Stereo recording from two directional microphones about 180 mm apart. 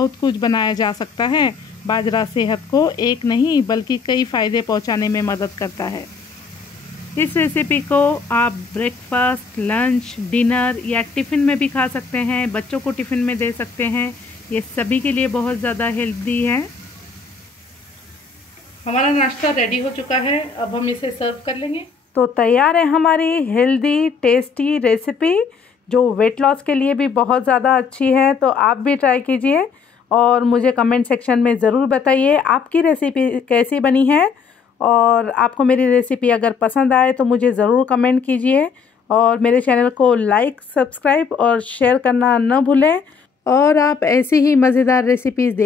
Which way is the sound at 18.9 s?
40° left (ahead or behind).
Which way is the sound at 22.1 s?
5° left (ahead or behind).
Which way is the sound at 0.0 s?
25° left (ahead or behind).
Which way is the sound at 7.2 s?
10° left (ahead or behind).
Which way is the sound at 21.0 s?
30° left (ahead or behind).